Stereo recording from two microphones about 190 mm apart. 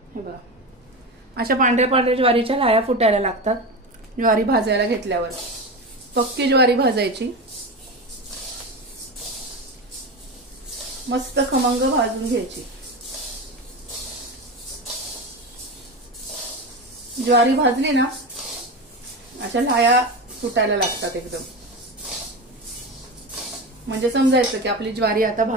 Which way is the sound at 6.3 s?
60° right (ahead or behind).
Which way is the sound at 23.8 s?
65° right (ahead or behind).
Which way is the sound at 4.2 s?
50° right (ahead or behind).